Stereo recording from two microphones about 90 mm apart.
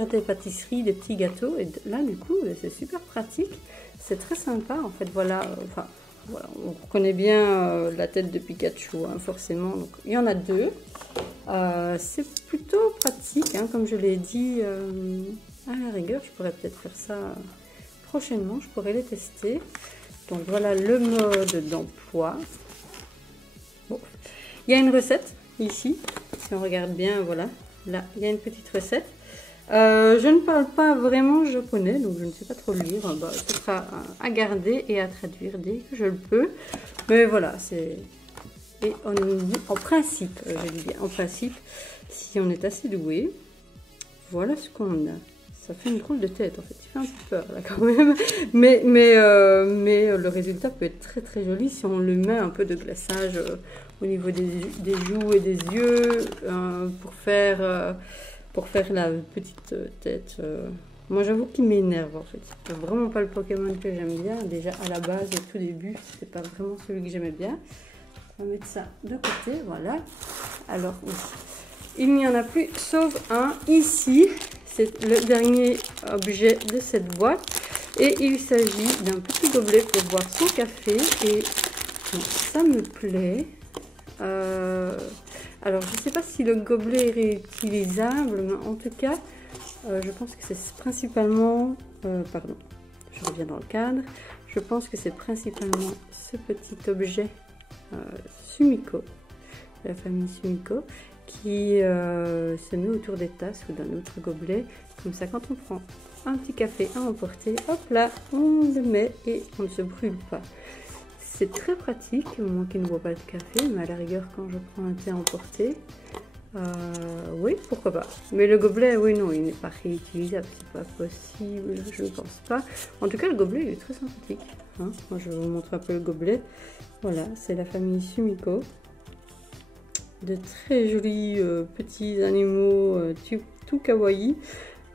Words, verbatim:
Des pâtisseries, des petits gâteaux, et là du coup c'est super pratique, c'est très sympa en fait. Voilà, enfin voilà, on connaît bien euh, la tête de Pikachu hein, forcément, donc il y en a deux, euh, c'est plutôt pratique hein, comme je l'ai dit. Euh, à la rigueur je pourrais peut-être faire ça prochainement, je pourrais les tester. Donc voilà le mode d'emploi. Bon. Il y a une recette ici, si on regarde bien, voilà, là il y a une petite recette. Euh, je ne parle pas vraiment japonais, donc je ne sais pas trop le lire. Bah, ce sera à garder et à traduire dès que je le peux. Mais voilà, c'est... Et en, en principe, je dis bien en principe, si on est assez doué, voilà ce qu'on a. Ça fait une drôle de tête, en fait. Il fait un peu peur, là, quand même. Mais, mais, euh, mais le résultat peut être très, très joli si on lui met un peu de glaçage euh, au niveau des, des joues et des yeux euh, pour faire... Euh, pour faire la petite tête. Euh, moi j'avoue qu'il m'énerve en fait. C'est vraiment pas le Pokémon que j'aime bien. Déjà à la base, au tout début, c'est pas vraiment celui que j'aimais bien. On va mettre ça de côté, voilà. Alors oui, il n'y en a plus sauf un ici. C'est le dernier objet de cette boîte. Et il s'agit d'un petit gobelet pour boire son café. Et bon, ça me plaît. Euh, alors je ne sais pas si le gobelet est réutilisable, mais en tout cas euh, je pense que c'est principalement euh, pardon, je reviens dans le cadre, je pense que c'est principalement ce petit objet euh, Sumiko, de la famille Sumiko, qui euh, se met autour des tasses ou d'un autre gobelet, comme ça quand on prend un petit café à emporter, hop là on le met et on ne se brûle pas. C'est très pratique, moi qui ne bois pas de café, mais à la rigueur quand je prends un thé à emporter, euh, oui, pourquoi pas. Mais le gobelet, oui, non, il n'est pas réutilisable, c'est pas possible, je ne pense pas. En tout cas, le gobelet, il est très sympathique. Hein. Moi, je vais vous montrer un peu le gobelet. Voilà, c'est la famille Sumiko. De très jolis euh, petits animaux euh, tout, tout kawaii.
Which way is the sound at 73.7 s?
15° right (ahead or behind).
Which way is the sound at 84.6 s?
10° left (ahead or behind).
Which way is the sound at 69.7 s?
35° right (ahead or behind).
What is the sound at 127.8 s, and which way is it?
Speech, 40° left (ahead or behind).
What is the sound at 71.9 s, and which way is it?
Speech, 10° right (ahead or behind).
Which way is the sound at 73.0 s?
10° left (ahead or behind).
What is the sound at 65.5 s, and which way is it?
Speech, 25° right (ahead or behind).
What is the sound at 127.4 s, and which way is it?
Speech, 25° left (ahead or behind).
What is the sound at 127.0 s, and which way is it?
Speech, 5° left (ahead or behind).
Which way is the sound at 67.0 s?
5° left (ahead or behind).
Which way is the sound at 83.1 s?
5° left (ahead or behind).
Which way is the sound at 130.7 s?
30° left (ahead or behind).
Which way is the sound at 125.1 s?
40° left (ahead or behind).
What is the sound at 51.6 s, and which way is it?
Speech, 20° left (ahead or behind).